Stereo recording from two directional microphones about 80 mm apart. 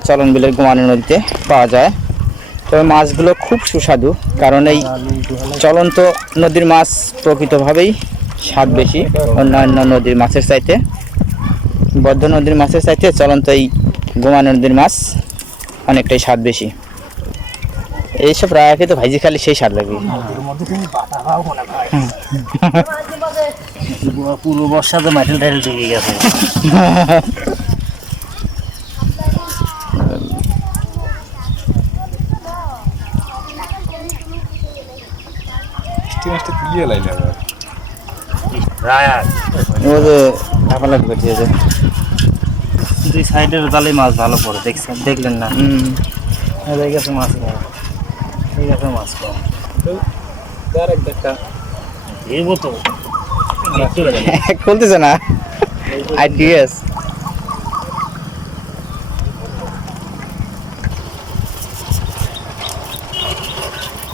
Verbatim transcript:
চলন বিলের গোয়ানি নদীতে পাওয়া যায়। তবে মাছগুলো খুব সুস্বাদু, কারণ এই চলন্ত নদীর মাছ প্রকৃতভাবেই স্বাদ বেশি অন্যান্য নদীর মাছের চাইতে। বদ্ধ নদীর মাছের চাইতে চলন্ত এই গোয়ানি নদীর মাছ অনেকটাই স্বাদ বেশি। এইসব রায়াকে তো ভাইজি খালি সেই স্বাদ লাগবে। পুরো বর্ষাতে মাটিল টাইল ঢুকে গেছে। দুই সাইডের জালে মাছ ভালো পড়ে, দেখছেন দেখলেন না? হম এই গেছে মাছ, এই গেছে মাছ কম খুলতেছে না। আইডিয়াস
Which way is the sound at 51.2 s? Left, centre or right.
Centre.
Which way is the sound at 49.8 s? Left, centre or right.
Left.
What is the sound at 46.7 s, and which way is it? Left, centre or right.
Speech, centre.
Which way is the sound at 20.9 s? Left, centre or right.
Right.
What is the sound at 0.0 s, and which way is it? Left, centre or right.
Speech, centre.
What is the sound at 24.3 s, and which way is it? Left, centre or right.
Speech, right.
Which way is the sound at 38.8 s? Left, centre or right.
Centre.